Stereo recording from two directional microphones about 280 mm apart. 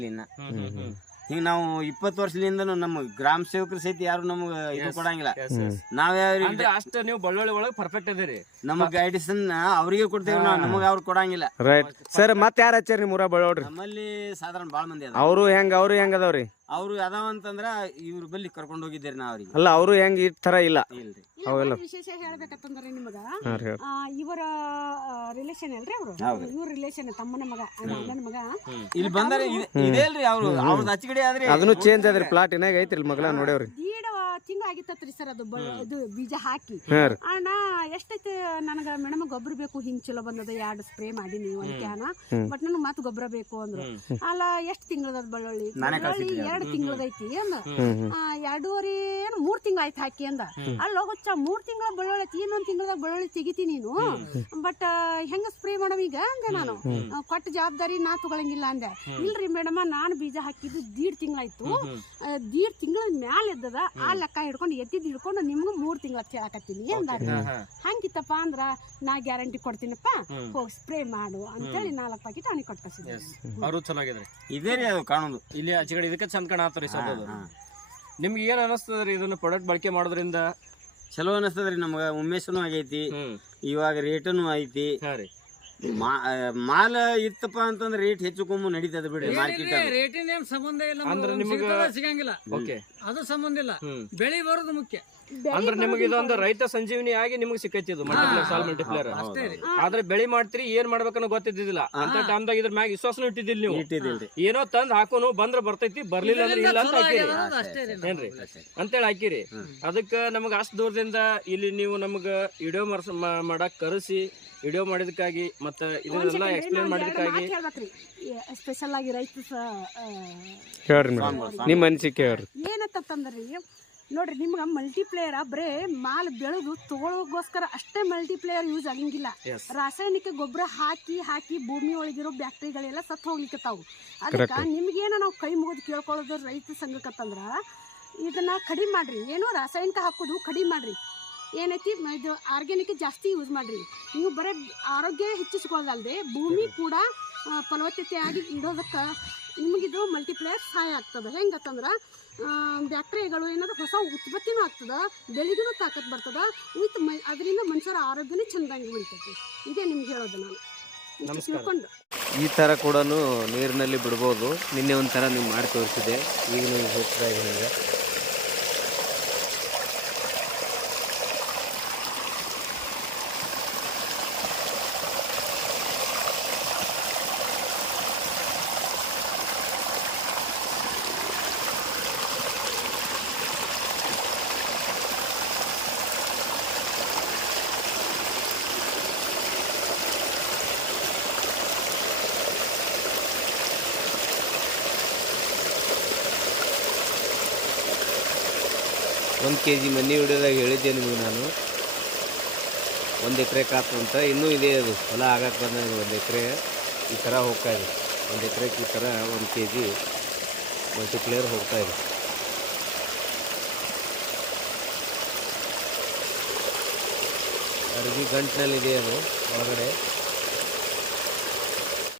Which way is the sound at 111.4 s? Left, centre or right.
Right.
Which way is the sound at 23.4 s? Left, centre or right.
Centre.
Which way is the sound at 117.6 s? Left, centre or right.
Centre.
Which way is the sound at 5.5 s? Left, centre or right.
Centre.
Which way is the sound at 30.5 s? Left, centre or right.
Centre.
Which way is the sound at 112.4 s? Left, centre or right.
Centre.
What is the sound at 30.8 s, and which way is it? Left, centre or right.
Speech, centre.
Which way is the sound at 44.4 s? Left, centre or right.
Centre.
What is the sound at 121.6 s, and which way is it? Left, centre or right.
Speech, centre.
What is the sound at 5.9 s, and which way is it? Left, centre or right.
Speech, centre.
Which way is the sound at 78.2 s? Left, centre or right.
Centre.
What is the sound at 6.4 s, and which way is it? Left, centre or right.
Speech, centre.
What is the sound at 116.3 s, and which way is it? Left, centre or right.
Speech, centre.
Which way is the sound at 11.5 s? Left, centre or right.
Centre.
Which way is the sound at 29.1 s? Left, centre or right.
Centre.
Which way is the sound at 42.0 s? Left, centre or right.
Centre.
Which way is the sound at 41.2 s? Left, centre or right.
Right.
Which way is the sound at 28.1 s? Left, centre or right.
Centre.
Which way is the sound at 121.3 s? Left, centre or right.
Centre.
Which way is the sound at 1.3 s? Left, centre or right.
Centre.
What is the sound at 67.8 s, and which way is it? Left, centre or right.
Speech, centre.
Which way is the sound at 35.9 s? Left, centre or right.
Centre.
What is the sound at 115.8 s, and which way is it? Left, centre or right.
Speech, right.